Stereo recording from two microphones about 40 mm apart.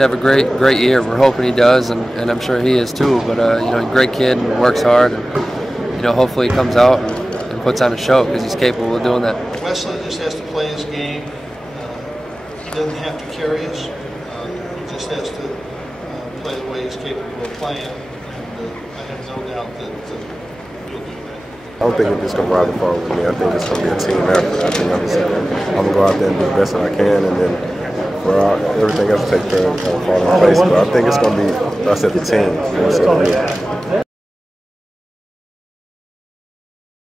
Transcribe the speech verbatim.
Have a great, great year. We're hoping he does, and, and I'm sure he is too. But uh, you know, a great kid and works hard, and you know, hopefully he comes out and, and puts on a show because he's capable of doing that. Wesley just has to play his game. Uh, he doesn't have to carry us. Uh, he just has to uh, play the way he's capable of playing, and uh, I have no doubt that uh, he'll do that. I don't think we're just going to ride the phone with me. I think it's going to be a team effort. I think I'm just saying I'm going to go out there and do the best that I can, and then for our, everything else to take care of and fall in place. But I think it's going to be us as a team. It's going to be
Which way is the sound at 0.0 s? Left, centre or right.
Centre.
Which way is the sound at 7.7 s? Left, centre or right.
Centre.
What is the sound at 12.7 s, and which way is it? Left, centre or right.
A man's voice, centre.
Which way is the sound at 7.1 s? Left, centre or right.
Left.